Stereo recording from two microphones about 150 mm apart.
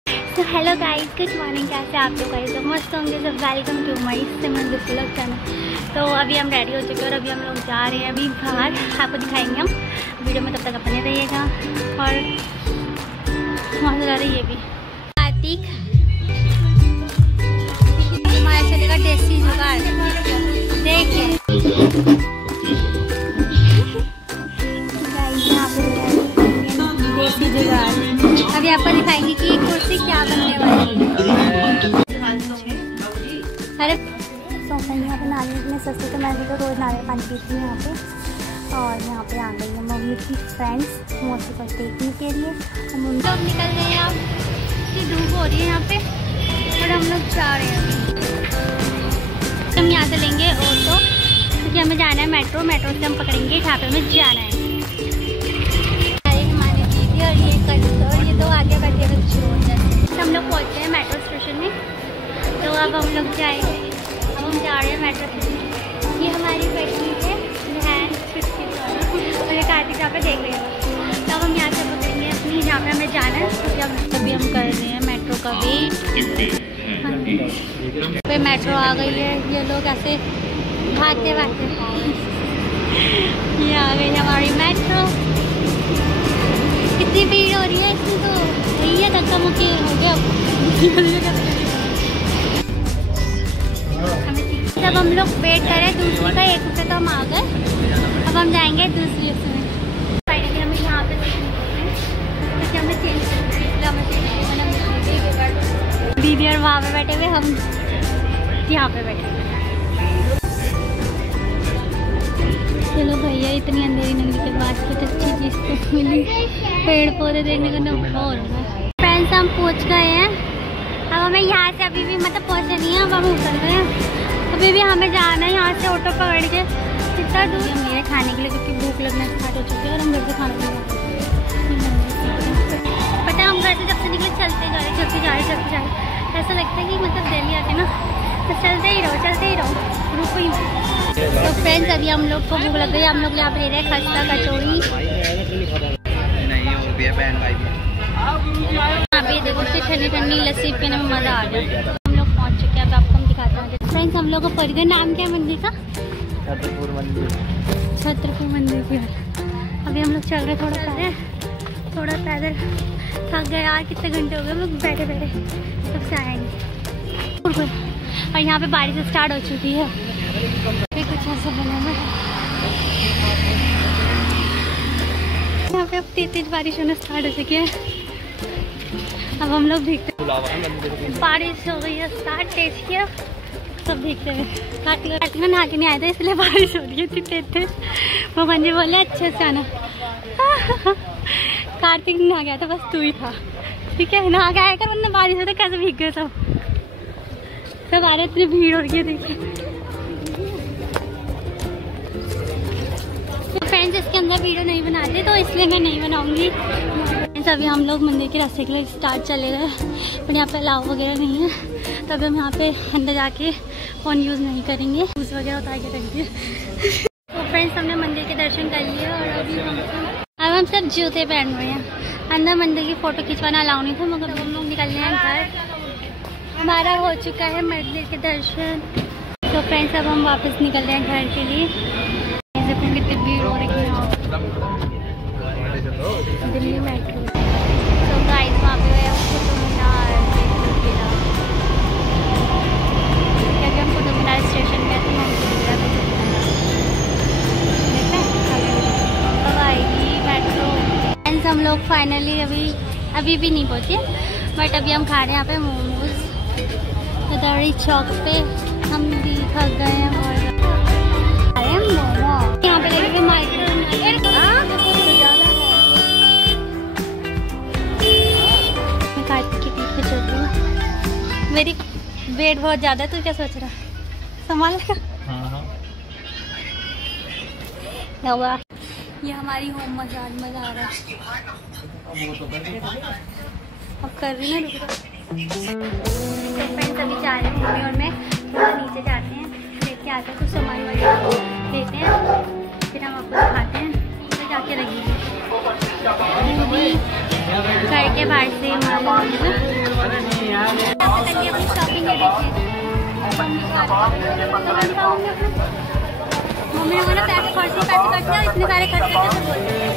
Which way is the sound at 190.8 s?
15° left (ahead or behind).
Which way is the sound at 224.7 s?
25° left (ahead or behind).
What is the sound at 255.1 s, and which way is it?
Speech, 15° left (ahead or behind).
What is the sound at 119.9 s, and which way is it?
Speech, 20° left (ahead or behind).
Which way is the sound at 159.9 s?
15° left (ahead or behind).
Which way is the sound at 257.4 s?
50° left (ahead or behind).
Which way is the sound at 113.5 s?
Centre (ahead or behind).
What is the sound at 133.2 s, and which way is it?
Music, 15° left (ahead or behind).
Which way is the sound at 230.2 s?
40° left (ahead or behind).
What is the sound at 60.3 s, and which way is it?
Speech, 15° left (ahead or behind).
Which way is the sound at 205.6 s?
40° left (ahead or behind).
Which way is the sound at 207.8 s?
40° left (ahead or behind).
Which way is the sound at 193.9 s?
5° right (ahead or behind).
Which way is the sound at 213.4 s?
10° left (ahead or behind).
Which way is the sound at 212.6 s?
45° left (ahead or behind).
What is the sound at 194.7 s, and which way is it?
A woman's voice, 35° left (ahead or behind).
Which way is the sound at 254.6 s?
5° right (ahead or behind).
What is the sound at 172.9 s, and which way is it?
Music, 90° left.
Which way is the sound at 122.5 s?
30° left (ahead or behind).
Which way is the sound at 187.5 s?
20° left (ahead or behind).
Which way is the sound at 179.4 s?
15° left (ahead or behind).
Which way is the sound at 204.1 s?
45° left (ahead or behind).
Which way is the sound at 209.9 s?
35° left (ahead or behind).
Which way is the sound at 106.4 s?
15° left (ahead or behind).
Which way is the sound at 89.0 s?
50° left (ahead or behind).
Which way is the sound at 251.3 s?
20° left (ahead or behind).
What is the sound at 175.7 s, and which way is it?
Speech, centre (ahead or behind).